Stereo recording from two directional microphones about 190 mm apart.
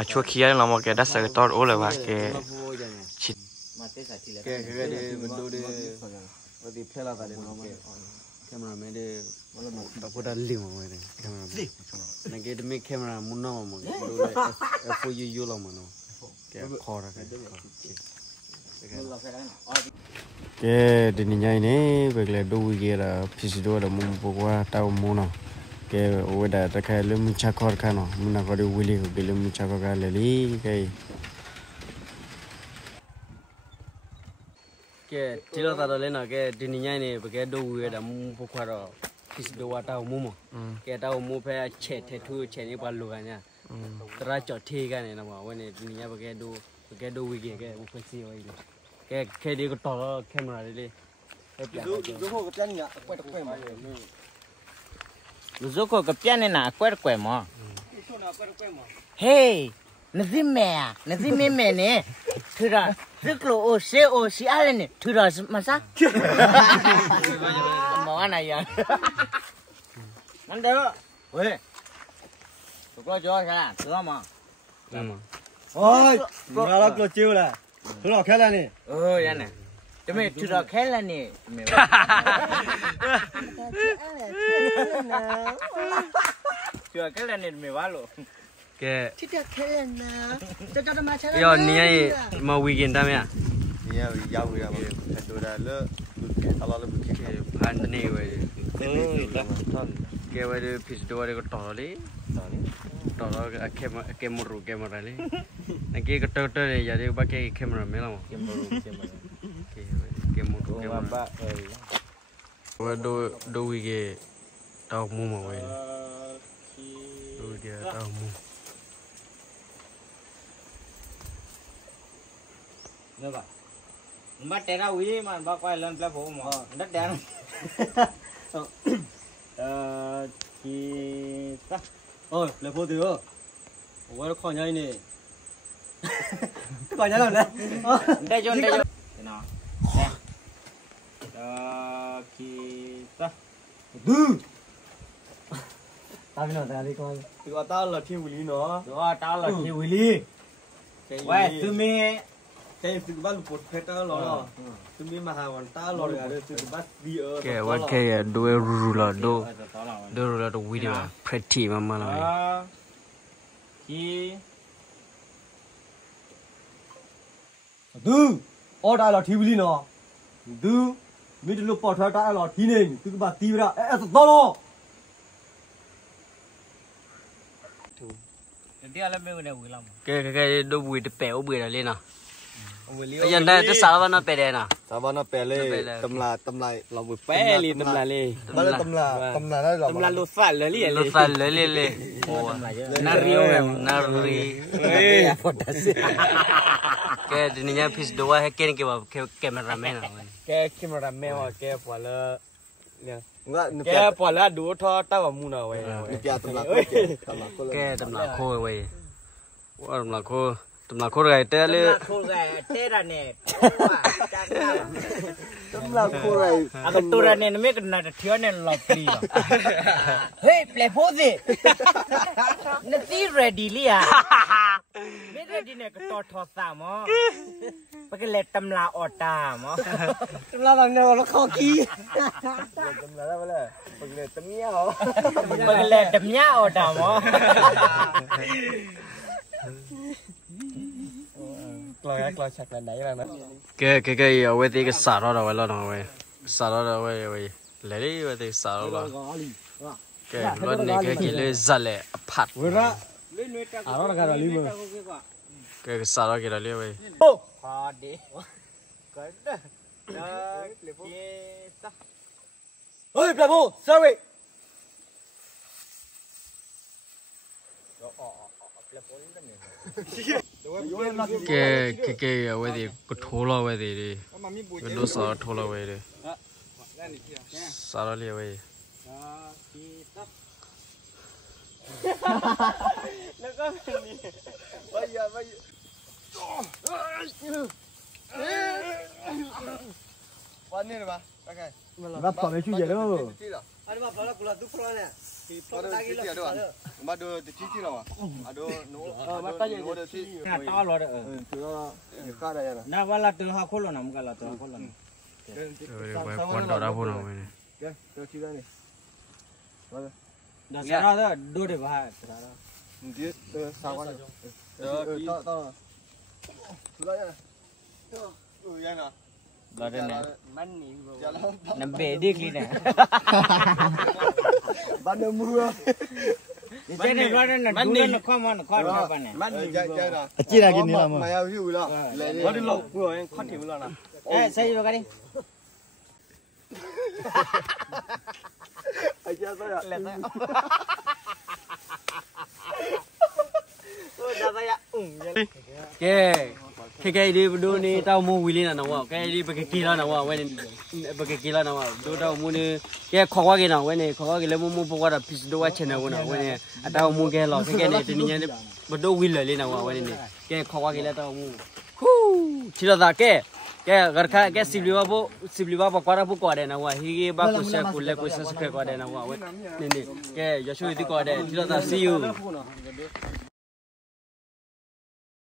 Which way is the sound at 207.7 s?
15° right (ahead or behind).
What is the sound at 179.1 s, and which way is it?
Speech, 45° right (ahead or behind).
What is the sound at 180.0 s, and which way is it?
A man's voice, 10° right (ahead or behind).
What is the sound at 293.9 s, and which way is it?
Speech, 45° right (ahead or behind).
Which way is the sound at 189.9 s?
40° right (ahead or behind).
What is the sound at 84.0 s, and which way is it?
Speech, 20° right (ahead or behind).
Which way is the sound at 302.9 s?
55° left (ahead or behind).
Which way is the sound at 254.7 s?
Centre (ahead or behind).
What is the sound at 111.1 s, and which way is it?
Speech, 15° right (ahead or behind).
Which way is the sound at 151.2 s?
15° left (ahead or behind).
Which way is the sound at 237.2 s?
60° right (ahead or behind).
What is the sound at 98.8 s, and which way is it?
Speech, 40° right (ahead or behind).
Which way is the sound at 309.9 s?
5° right (ahead or behind).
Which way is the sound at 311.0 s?
60° left (ahead or behind).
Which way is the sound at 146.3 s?
5° right (ahead or behind).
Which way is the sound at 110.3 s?
Centre (ahead or behind).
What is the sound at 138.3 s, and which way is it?
Speech, 5° right (ahead or behind).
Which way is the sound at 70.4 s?
15° right (ahead or behind).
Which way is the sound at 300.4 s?
55° left (ahead or behind).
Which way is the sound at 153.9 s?
25° left (ahead or behind).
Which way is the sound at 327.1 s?
55° left (ahead or behind).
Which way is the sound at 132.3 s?
Centre (ahead or behind).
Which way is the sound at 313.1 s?
10° right (ahead or behind).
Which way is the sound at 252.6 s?
25° left (ahead or behind).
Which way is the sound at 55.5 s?
5° right (ahead or behind).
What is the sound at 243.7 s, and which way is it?
A man's voice, centre (ahead or behind).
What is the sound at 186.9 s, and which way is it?
Speech, 30° right (ahead or behind).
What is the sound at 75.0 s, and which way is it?
Speech, 5° right (ahead or behind).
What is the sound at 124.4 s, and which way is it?
Speech, 55° right (ahead or behind).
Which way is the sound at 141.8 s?
15° right (ahead or behind).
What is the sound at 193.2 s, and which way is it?
Speech, 60° right (ahead or behind).